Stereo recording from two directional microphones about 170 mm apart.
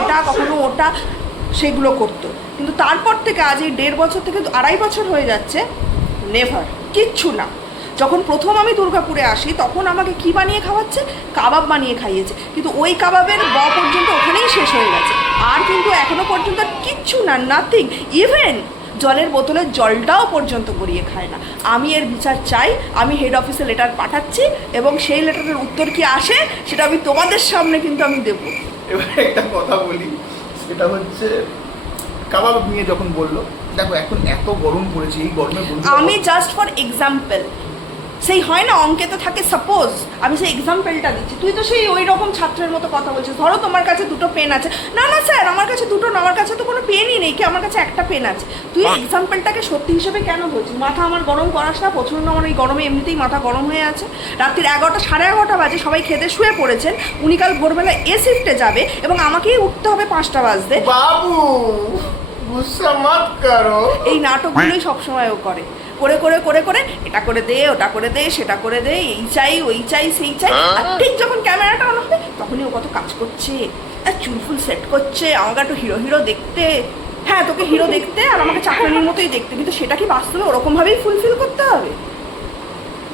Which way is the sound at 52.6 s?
Centre (ahead or behind).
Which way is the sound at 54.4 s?
Centre (ahead or behind).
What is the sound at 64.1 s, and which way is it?
A woman's voice, 5° right (ahead or behind).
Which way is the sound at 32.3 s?
20° left (ahead or behind).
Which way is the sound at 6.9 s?
5° right (ahead or behind).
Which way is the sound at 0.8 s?
5° right (ahead or behind).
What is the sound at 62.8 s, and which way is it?
A woman's voice, 25° left (ahead or behind).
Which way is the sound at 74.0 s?
Centre (ahead or behind).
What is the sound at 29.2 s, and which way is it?
A woman's voice, 15° left (ahead or behind).